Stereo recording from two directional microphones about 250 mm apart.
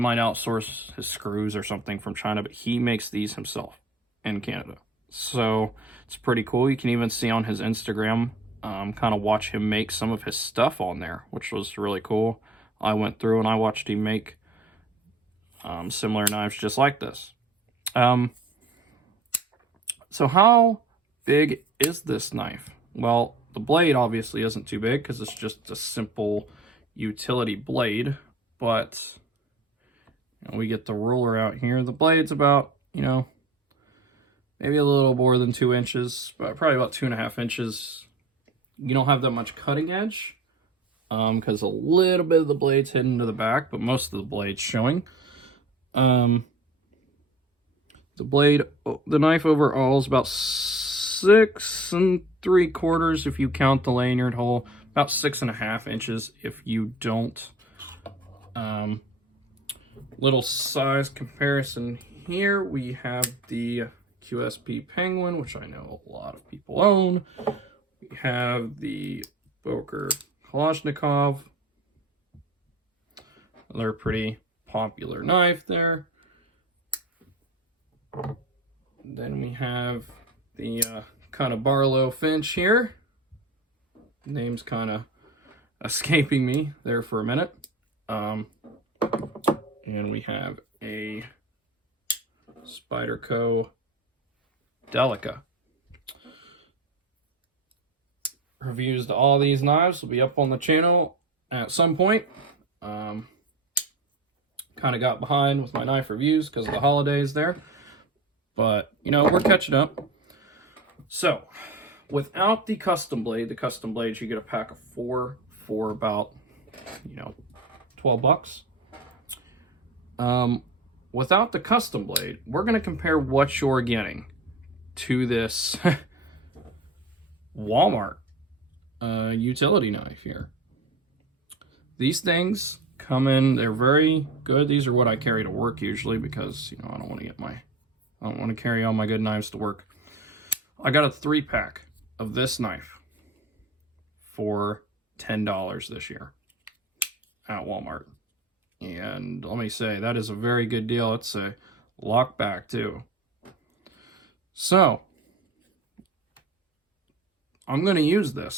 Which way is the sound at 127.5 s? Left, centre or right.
Centre.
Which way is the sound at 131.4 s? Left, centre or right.
Right.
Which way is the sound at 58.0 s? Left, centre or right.
Centre.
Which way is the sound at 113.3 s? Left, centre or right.
Centre.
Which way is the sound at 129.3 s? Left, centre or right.
Right.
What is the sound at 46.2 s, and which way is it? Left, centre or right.
Speech, right.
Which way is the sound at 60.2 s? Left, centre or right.
Centre.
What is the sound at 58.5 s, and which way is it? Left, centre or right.
Speech, centre.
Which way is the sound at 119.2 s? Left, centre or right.
Centre.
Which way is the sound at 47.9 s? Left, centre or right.
Centre.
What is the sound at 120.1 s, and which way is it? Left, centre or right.
Speech, centre.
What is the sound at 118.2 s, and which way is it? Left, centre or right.
Speech, right.